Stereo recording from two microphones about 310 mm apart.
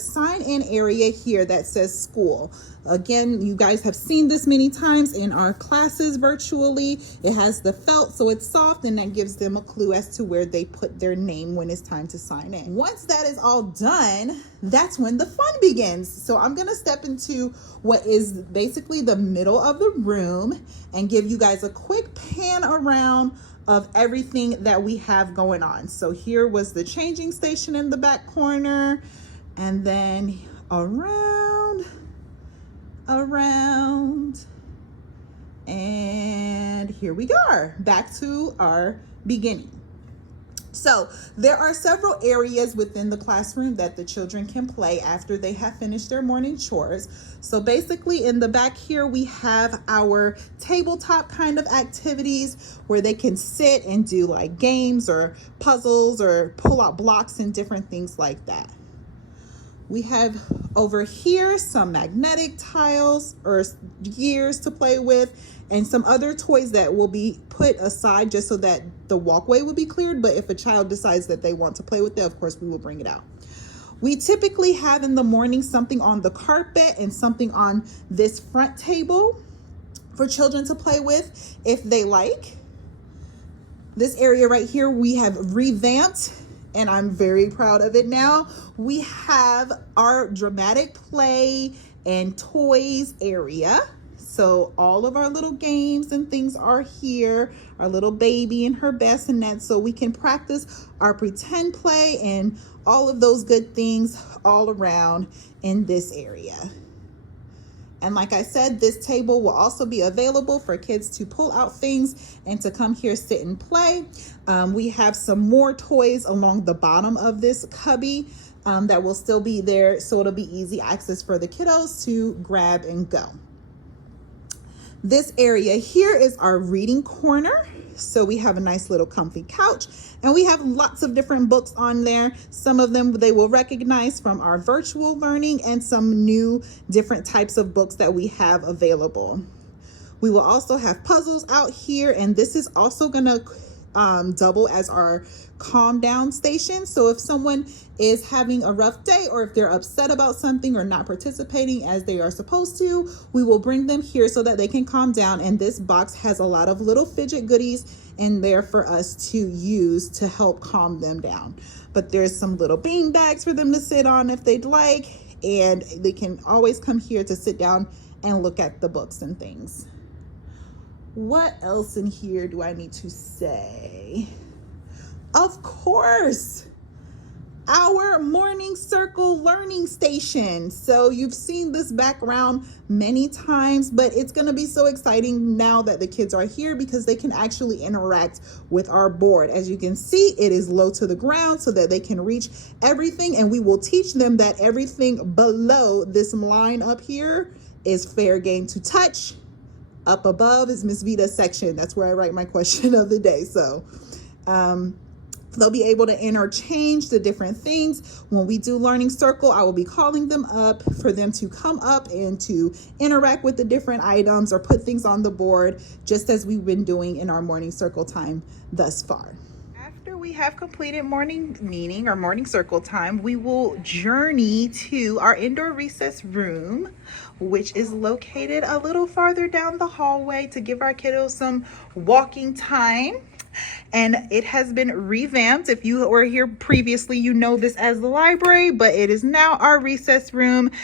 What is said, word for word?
sign in area here that says school. Again, you guys have seen this many times in our classes virtually. It has the felt, so it's soft, and that gives them a clue as to where they put their name when it's time to sign in. Once that is all done, that's when the fun begins. So I'm gonna step into what is basically the middle of the room and give you guys a quick pan around of everything that we have going on. So here was the changing station in the back corner, and then around, around, and here we go, back to our beginning. So there are several areas within the classroom that the children can play after they have finished their morning chores. So basically in the back here, we have our tabletop kind of activities where they can sit and do like games or puzzles or pull out blocks and different things like that. We have over here some magnetic tiles or gears to play with, and some other toys that will be put aside just so that the walkway will be cleared. But if a child decides that they want to play with it, of course, we will bring it out. We typically have in the morning something on the carpet and something on this front table for children to play with if they like. This area right here, we have revamped, and I'm very proud of it now. We have our dramatic play and toys area. So all of our little games and things are here. Our little baby and her bassinet, so we can practice our pretend play and all of those good things all around in this area. And like I said, this table will also be available for kids to pull out things and to come here, sit and play. Um, we have some more toys along the bottom of this cubby um, that will still be there, so it'll be easy access for the kiddos to grab and go. This area here is our reading corner. So we have a nice little comfy couch, and we have lots of different books on there. Some of them they will recognize from our virtual learning, and some new different types of books that we have available. We will also have puzzles out here, and this is also gonna um, double as our calm down station. So if someone is having a rough day, or if they're upset about something or not participating as they are supposed to, we will bring them here so that they can calm down. And this box has a lot of little fidget goodies in there for us to use to help calm them down. But there's some little bean bags for them to sit on if they'd like, and they can always come here to sit down and look at the books and things. What else in here do I need to say? Of course, our morning circle learning station. So you've seen this background many times, but it's going to be so exciting now that the kids are here because they can actually interact with our board. As you can see, it is low to the ground so that they can reach everything, and we will teach them that everything below this line up here is fair game to touch. Up above is Miss Vita's section. That's where I write my question of the day. So um they'll be able to interchange the different things. When we do Learning Circle, I will be calling them up for them to come up and to interact with the different items or put things on the board, just as we've been doing in our Morning Circle time thus far. After we have completed morning meeting or morning circle time, we will journey to our indoor recess room, which is located a little farther down the hallway to give our kiddos some walking time. And it has been revamped. If you were here previously, you know this as the library, but it is now our recess room.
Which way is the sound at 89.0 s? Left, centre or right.
Left.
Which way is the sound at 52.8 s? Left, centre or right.
Left.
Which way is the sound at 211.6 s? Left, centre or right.
Left.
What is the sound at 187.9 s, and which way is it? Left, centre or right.
A woman's voice, left.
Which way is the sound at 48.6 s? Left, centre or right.
Centre.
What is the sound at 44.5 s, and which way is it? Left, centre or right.
A woman's voice, left.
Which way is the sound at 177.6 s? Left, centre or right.
Left.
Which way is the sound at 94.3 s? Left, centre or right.
Left.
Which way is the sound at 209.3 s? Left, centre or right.
Left.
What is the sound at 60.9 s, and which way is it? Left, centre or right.
A woman's voice, left.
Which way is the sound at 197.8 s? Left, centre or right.
Left.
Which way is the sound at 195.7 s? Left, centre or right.
Left.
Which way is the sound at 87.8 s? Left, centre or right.
Left.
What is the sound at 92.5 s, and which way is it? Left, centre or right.
Speech, left.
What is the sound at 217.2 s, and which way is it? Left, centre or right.
Speech, left.